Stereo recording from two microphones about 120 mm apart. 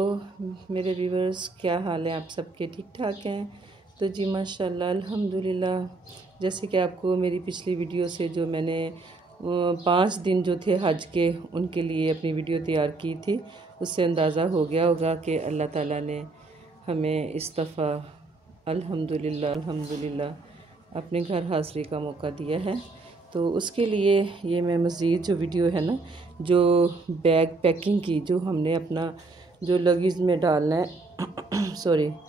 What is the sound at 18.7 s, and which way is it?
Speech, 50° right (ahead or behind).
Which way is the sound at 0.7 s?
50° right (ahead or behind).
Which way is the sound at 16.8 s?
60° right (ahead or behind).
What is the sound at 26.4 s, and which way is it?
Speech, 50° right (ahead or behind).